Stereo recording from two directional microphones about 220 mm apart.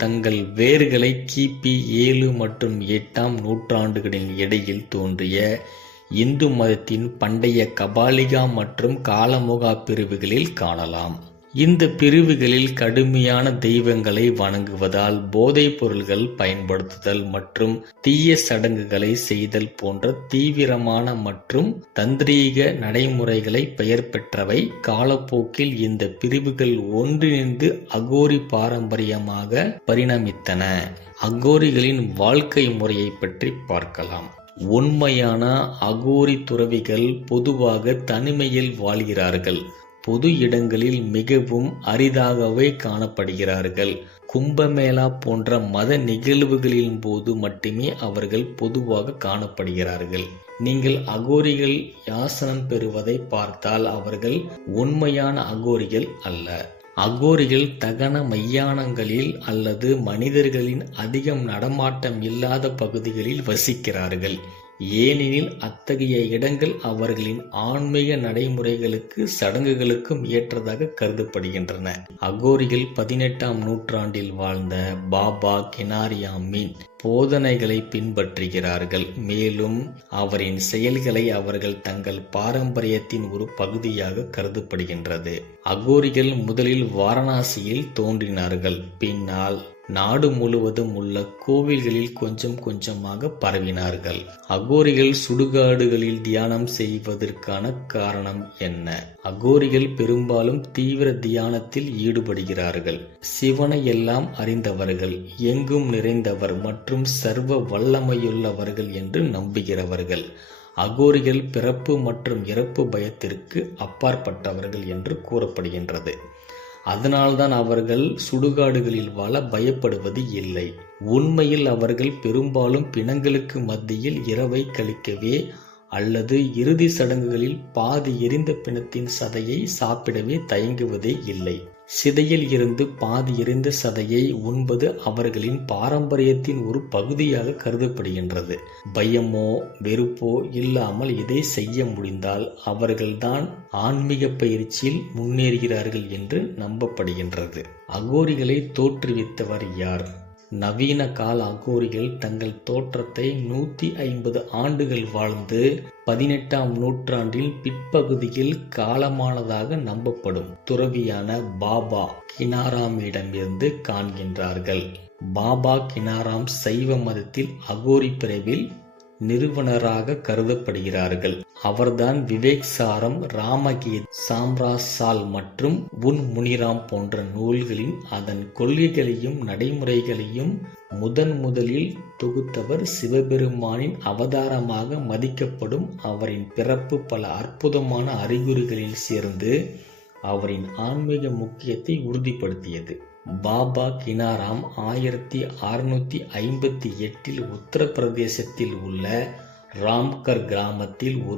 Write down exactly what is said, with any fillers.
தங்கள் வேர்களை கிபி ஏழு மற்றும் எட்டாம் நூற்றாண்டுகளின் இடையில் தோன்றிய இந்து மதத்தின் பண்டைய கபாலிகா மற்றும் காலமுகா பிரிவுகளில் காணலாம். இந்த பிரிவுகளில் கடுமையான தெய்வங்களை வணங்குவதால் போதைப் பொருள்கள் பயன்படுத்துதல் மற்றும் தீய சடங்குகளை செய்தல் போன்ற தீவிரமான மற்றும் தந்திரீக நடைமுறைகளை பெயர் பெற்றவை காலப்போக்கில் இந்த பிரிவுகள் ஒன்றிணைந்து அகோரி பாரம்பரியமாக பரிணமித்தன. அகோரிகளின் வாழ்க்கை முறையை பற்றி பார்க்கலாம். உண்மையான அகோரி துறவிகள் பொதுவாக தனிமையில் வாழ்கிறார்கள். பொது இடங்களில் மிகவும் அரிதாகவே காணப்படுகிறார்கள். கும்பமேளா போன்ற மத நிகழ்வுகளின் போது மட்டுமே அவர்கள் பொதுவாக காணப்படுகிறார்கள். நீங்கள் அகோரிகள் யாசனம் பெறுவதை பார்த்தால் அவர்கள் உண்மையான அகோரிகள் அல்ல. அகோரிகள் தகன மையானங்களில் அல்லது மனிதர்களின் அதிகம் நடமாட்டம் இல்லாத பகுதிகளில் வசிக்கிறார்கள். ஏனெனில் அத்தகைய இடங்கள் அவர்களின் ஆன்மீக நடைமுறைகளுக்கு சடங்குகளுக்கும் ஏற்றதாக கருதப்படுகின்றன. அகோரிகள் பதினெட்டாம் நூற்றாண்டில் வாழ்ந்த பாபா கெனாரியாமின் போதனைகளை பின்பற்றுகிறார்கள். மேலும் அவரின் செயல்களை அவர்கள் தங்கள் பாரம்பரியத்தின் ஒரு பகுதியாக கருதப்படுகின்றது. அகோரிகள் முதலில் வாரணாசியில் தோன்றினார்கள். பின்னால் நாடு முழுவதும் உள்ள கோவில்களில் கொஞ்சம் கொஞ்சமாக பரவினார்கள். அகோரிகள் சுடுகாடுகளில் தியானம் செய்வதற்கான காரணம் என்ன? அகோரிகள் பெரும்பாலும் தீவிர தியானத்தில் ஈடுபடுகிறார்கள். சிவனை எல்லாம் அறிந்தவர்கள், எங்கும் நிறைந்தவர் மற்றும் சர்வ வல்லமையுள்ளவர்கள் என்று நம்புகிறவர்கள். அகோரிகள் பிறப்பு மற்றும் இறப்பு பயத்திற்கு அப்பாற்பட்டவர்கள் என்று கூறப்படுகின்றது. அதனால்தான் அவர்கள் சுடுகாடுகளில் வாழ பயப்படுவது இல்லை. உண்மையில் அவர்கள் பெரும்பாலும் பிணங்களுக்கு மத்தியில் இரவை கழிக்கவே அல்லது இறுதி சடங்குகளில் பாதி எரிந்த பிணத்தின் சதையை சாப்பிடவே தயங்குவதே இல்லை. சிதையில் இருந்து பாதி எரிந்த சதையை உண்பது அவர்களின் பாரம்பரியத்தின் ஒரு பகுதியாக கருதப்படுகின்றது. பயமோ வெறுப்போ இல்லாமல் இதை செய்ய முடிந்தால் அவர்கள்தான் ஆன்மீக பயிற்சியில் முன்னேறுகிறார்கள் என்று நம்பப்படுகின்றது. அகோரிகளை தோற்றுவித்தவர் யார்? நவீன கால அகோரிகள் தங்கள் தோற்றத்தை நூத்தி ஐம்பது ஆண்டுகள் வாழ்ந்து பதினெட்டாம் நூற்றாண்டில் பிற்பகுதியில் காலமானதாக நம்பப்படும் துறவியான பாபா கினாராமிடமிருந்து காண்கின்றார்கள். பாபா கினாராம் சைவ மதத்தில் அகோரி பிரிவில் நிறுவனராக கருதப்படுகிறார்கள். அவர்தான் விவேக் சாரம், ராமகீத், சாம்ராசால் மற்றும் உன் முனிராம் போன்ற நூல்களின் அதன் கொள்கைகளையும் நடைமுறைகளையும் முதன் முதலில் தொகுத்தவர். சிவபெருமானின் அவதாரமாக மதிக்கப்படும் அவரின் பிறப்பு பல அற்புதமான அறிகுறிகளில் சேர்ந்து அவரின் ஆன்மீக முக்கியத்தை உறுதிப்படுத்தியது. பாபா கினாராம் ஆயிரத்தி அறுநூத்தி ஐம்பத்தி எட்டில் உத்தரப்பிரதேசத்தில் உள்ள ராம்கர் கிராமத்தில் ஒரு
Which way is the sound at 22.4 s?
45° left (ahead or behind).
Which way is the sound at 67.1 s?
45° left (ahead or behind).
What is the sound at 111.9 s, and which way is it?
Speech, 45° left (ahead or behind).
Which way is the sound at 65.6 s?
45° left (ahead or behind).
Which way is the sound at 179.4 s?
40° left (ahead or behind).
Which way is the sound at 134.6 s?
40° left (ahead or behind).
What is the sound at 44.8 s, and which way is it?
A man's voice, 45° left (ahead or behind).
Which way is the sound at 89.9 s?
45° left (ahead or behind).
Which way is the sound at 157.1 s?
40° left (ahead or behind).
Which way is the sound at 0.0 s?
45° left (ahead or behind).